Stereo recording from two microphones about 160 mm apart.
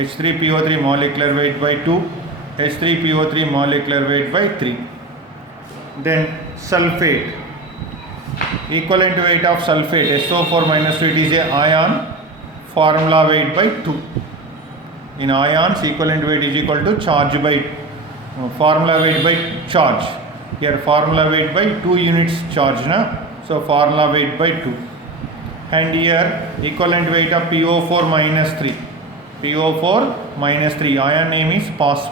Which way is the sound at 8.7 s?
30° right (ahead or behind).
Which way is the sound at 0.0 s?
35° right (ahead or behind).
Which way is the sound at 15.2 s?
30° right (ahead or behind).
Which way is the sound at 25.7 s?
30° right (ahead or behind).